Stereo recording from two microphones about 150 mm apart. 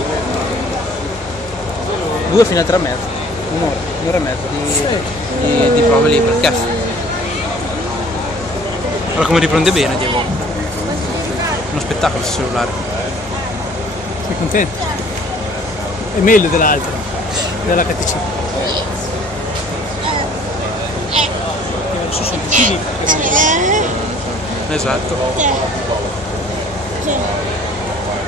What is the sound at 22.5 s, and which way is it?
A woman's voice, 60° right (ahead or behind).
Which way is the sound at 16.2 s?
65° left (ahead or behind).